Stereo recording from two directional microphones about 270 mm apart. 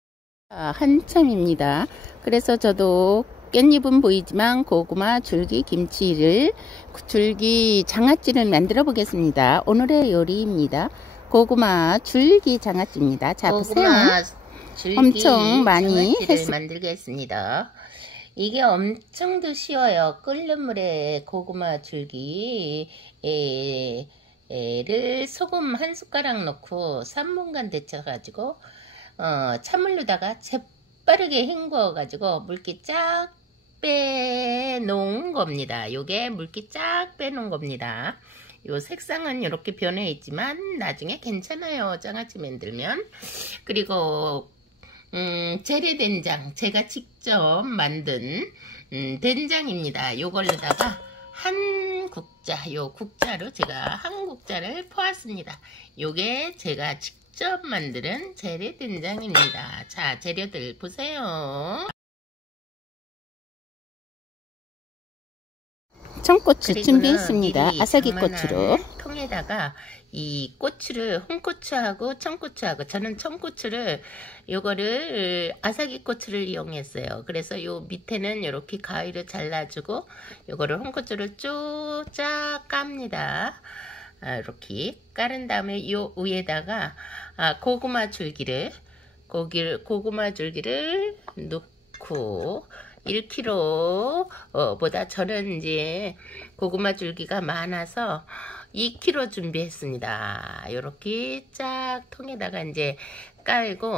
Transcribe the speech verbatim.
한참입니다. 그래서 저도 깻잎은 보이지만 고구마, 줄기, 김치를 줄기 장아찌를 만들어 보겠습니다. 오늘의 요리입니다. 고구마, 줄기 장아찌입니다. 자, 보세요. 줄기 엄청 많이 장아찌를 만들겠습니다. 이게 엄청도 쉬워요. 끓는 물에 고구마, 줄기 에, 를 소금 한 숟가락 넣고 삼 분간 데쳐 가지고 어, 찬물로다가 재빠르게 헹궈 가지고 물기 쫙 빼놓은 겁니다. 요게 물기 쫙 빼놓은 겁니다. 요 색상은 이렇게 변해 있지만 나중에 괜찮아요. 장아찌 만들면. 그리고 음, 재래된장, 제가 직접 만든 음, 된장입니다. 요걸로다가 한 국자, 요 국자로 제가 한 국자를 퍼왔습니다. 요게 제가 직접 만드는 재래된장입니다. 자, 재료들 보세요. 청고추 준비했습니다. 아삭이 고추로. 통에다가 이 고추를 홍고추하고 청고추하고, 저는 청고추를 요거를 아삭이 고추를 이용했어요. 그래서 요 밑에는 이렇게 가위로 잘라주고 요거를 홍고추를 쭉 쫙 깝니다. 아, 이렇게 깔은 다음에 요 위에다가 아, 고구마 줄기를 고기를 고구마 줄기를 넣고 일 킬로그램보다 저는 이제 고구마 줄기가 많아서 이 킬로그램 준비했습니다. 이렇게 쫙 통에다가 이제 깔고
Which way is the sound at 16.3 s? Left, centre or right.
Centre.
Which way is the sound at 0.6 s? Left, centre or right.
Centre.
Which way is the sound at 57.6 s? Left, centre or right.
Centre.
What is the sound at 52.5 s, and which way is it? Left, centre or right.
Cutlery, centre.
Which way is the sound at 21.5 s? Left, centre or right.
Right.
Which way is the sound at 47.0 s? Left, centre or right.
Right.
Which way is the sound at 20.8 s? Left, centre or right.
Centre.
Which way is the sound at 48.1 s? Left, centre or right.
Centre.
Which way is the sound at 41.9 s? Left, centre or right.
Centre.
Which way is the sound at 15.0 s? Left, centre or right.
Centre.